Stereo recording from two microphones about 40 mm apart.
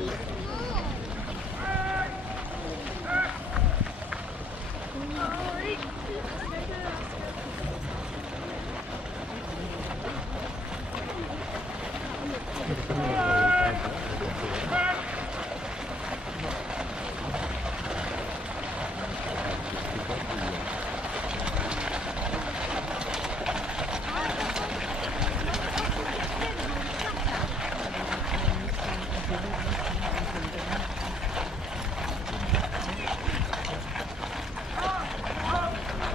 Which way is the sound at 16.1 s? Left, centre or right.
Right.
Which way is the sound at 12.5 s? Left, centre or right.
Right.